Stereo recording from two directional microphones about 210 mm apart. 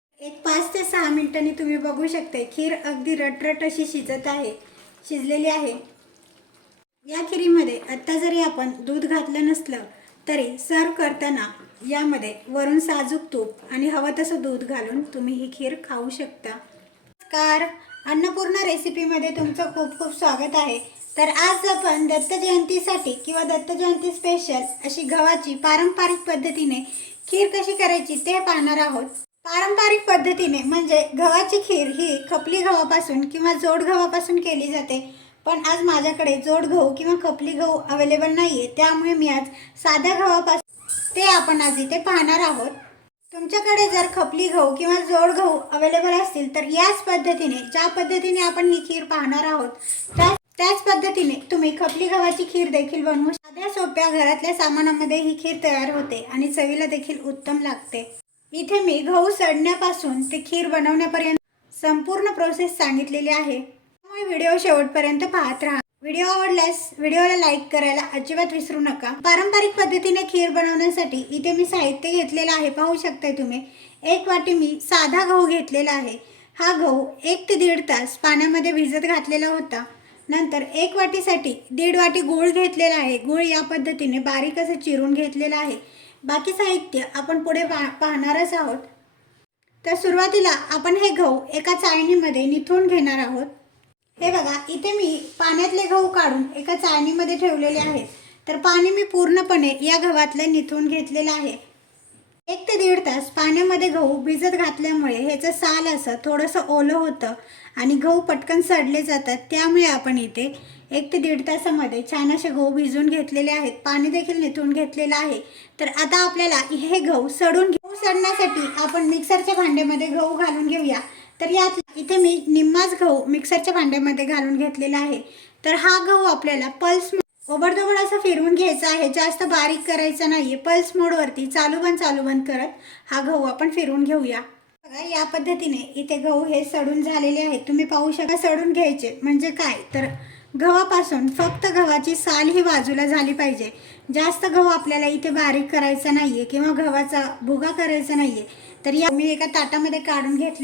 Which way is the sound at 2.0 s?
55° left (ahead or behind).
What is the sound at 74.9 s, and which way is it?
A woman's voice, 50° left (ahead or behind).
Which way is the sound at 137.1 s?
50° left (ahead or behind).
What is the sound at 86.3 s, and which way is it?
A woman's voice, 55° left (ahead or behind).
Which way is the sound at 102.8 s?
55° left (ahead or behind).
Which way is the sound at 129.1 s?
50° left (ahead or behind).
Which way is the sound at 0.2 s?
45° left (ahead or behind).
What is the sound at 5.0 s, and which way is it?
A woman's voice, 55° left (ahead or behind).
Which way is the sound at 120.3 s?
50° left (ahead or behind).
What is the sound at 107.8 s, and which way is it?
A woman's voice, 55° left (ahead or behind).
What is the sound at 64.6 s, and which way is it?
A woman's voice, 45° left (ahead or behind).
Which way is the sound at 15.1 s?
45° left (ahead or behind).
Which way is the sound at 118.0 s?
50° left (ahead or behind).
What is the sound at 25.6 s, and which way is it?
A woman's voice, 50° left (ahead or behind).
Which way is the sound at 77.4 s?
50° left (ahead or behind).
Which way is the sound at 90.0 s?
50° left (ahead or behind).